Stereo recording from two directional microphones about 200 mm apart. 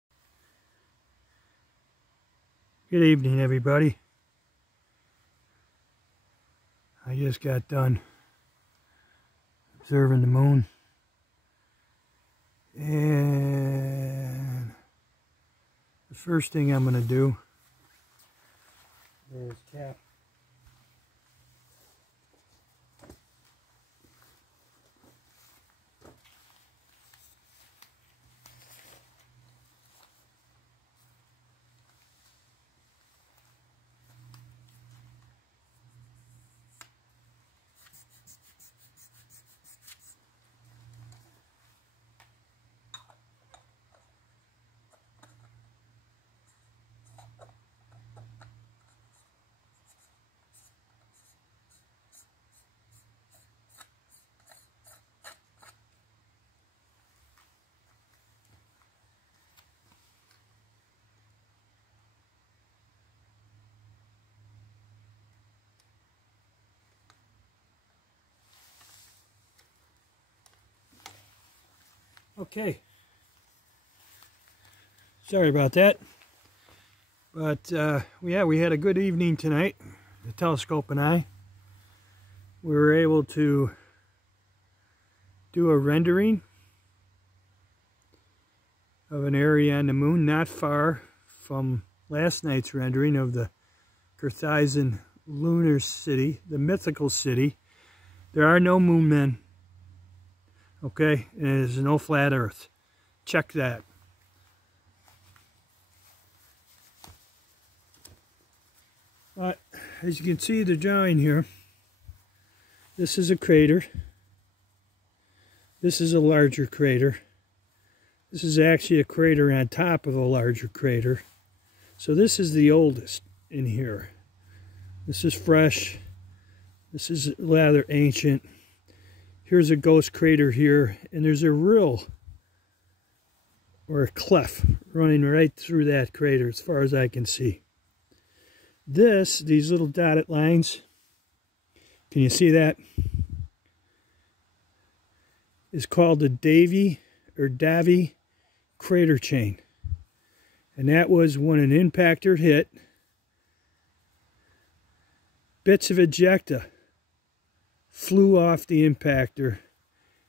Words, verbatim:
Good evening, everybody. I just got done observing the moon, and the first thing I'm going to do is cap Okay, sorry about that, but uh, yeah, we had a good evening tonight, the telescope and I. We were able to do a rendering of an area on the moon not far from last night's rendering of the Carthusian lunar city, the mythical city. There are no moon men. Okay, there's no flat earth. Check that. But as you can see the drawing here, this is a crater. This is a larger crater. This is actually a crater on top of a larger crater. So this is the oldest in here. This is fresh. This is rather ancient. Here's a ghost crater here, and there's a rill or a cleft running right through that crater as far as I can see. This, these little dotted lines, can you see that? Is called the Davy or Davy crater chain. And that was when an impactor hit, bits of ejecta flew off the impactor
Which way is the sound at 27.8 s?
35° left (ahead or behind).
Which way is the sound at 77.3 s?
Centre (ahead or behind).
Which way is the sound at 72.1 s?
25° left (ahead or behind).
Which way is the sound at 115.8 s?
40° left (ahead or behind).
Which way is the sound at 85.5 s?
10° left (ahead or behind).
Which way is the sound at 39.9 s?
10° left (ahead or behind).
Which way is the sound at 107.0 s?
20° left (ahead or behind).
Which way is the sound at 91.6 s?
10° left (ahead or behind).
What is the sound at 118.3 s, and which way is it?
Speech, 45° left (ahead or behind).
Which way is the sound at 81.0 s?
20° left (ahead or behind).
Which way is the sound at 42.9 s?
10° left (ahead or behind).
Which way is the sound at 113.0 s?
45° left (ahead or behind).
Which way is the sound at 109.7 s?
55° left (ahead or behind).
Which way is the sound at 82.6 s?
10° left (ahead or behind).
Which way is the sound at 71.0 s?
Centre (ahead or behind).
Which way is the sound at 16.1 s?
10° left (ahead or behind).